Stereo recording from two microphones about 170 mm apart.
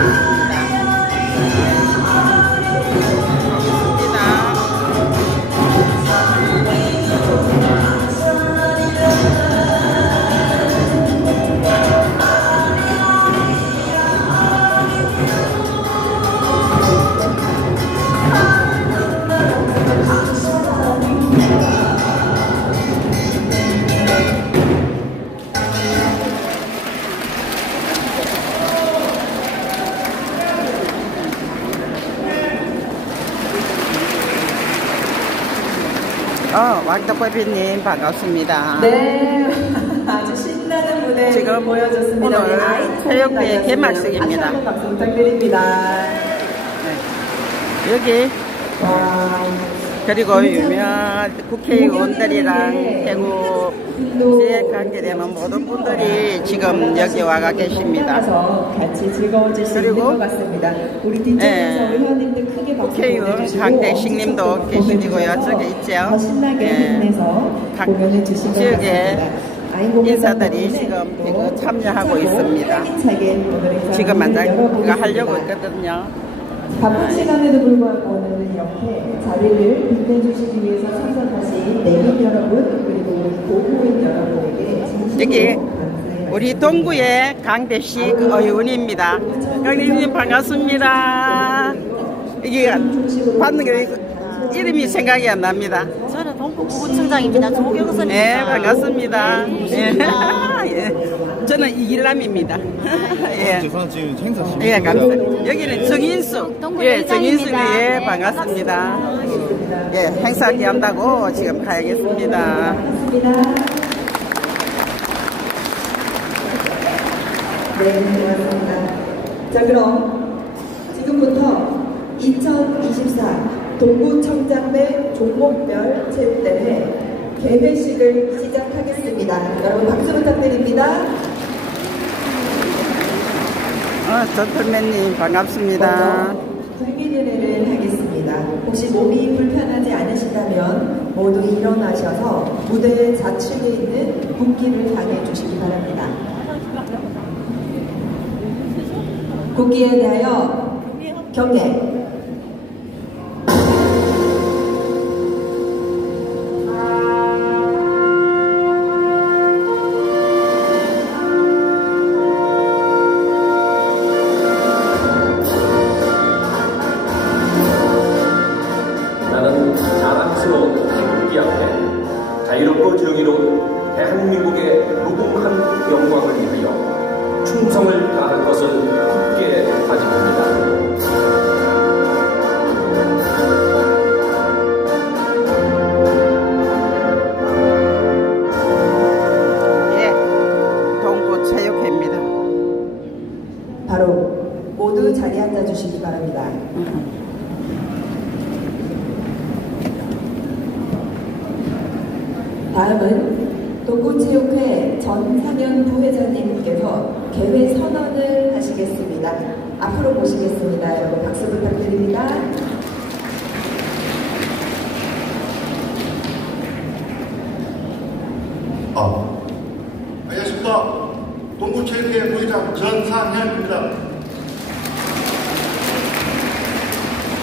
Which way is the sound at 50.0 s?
5° left (ahead or behind).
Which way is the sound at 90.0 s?
Centre (ahead or behind).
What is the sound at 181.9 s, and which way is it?
Music, 20° right (ahead or behind).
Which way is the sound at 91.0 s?
10° left (ahead or behind).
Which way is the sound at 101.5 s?
50° left (ahead or behind).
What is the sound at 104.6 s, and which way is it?
A woman's voice, 5° left (ahead or behind).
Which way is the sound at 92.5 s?
Centre (ahead or behind).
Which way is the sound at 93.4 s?
20° left (ahead or behind).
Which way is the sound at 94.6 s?
Centre (ahead or behind).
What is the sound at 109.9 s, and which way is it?
Speech, 20° left (ahead or behind).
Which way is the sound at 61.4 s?
Centre (ahead or behind).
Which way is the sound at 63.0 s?
10° right (ahead or behind).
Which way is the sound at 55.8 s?
10° right (ahead or behind).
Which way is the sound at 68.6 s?
5° right (ahead or behind).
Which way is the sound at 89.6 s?
10° left (ahead or behind).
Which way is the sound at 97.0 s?
5° left (ahead or behind).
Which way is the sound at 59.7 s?
20° left (ahead or behind).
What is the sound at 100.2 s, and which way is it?
Chatter, 10° left (ahead or behind).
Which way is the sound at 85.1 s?
5° left (ahead or behind).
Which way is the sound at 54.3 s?
10° right (ahead or behind).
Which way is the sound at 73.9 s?
10° right (ahead or behind).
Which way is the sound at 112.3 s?
Centre (ahead or behind).